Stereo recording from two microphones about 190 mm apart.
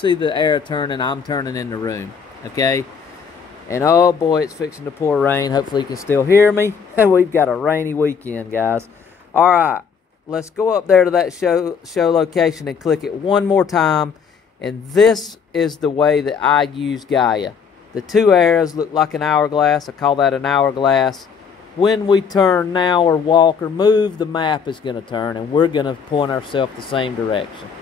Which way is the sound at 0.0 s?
25° left (ahead or behind).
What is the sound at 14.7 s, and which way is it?
Speech, centre (ahead or behind).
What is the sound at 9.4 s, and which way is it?
A man's voice, 10° right (ahead or behind).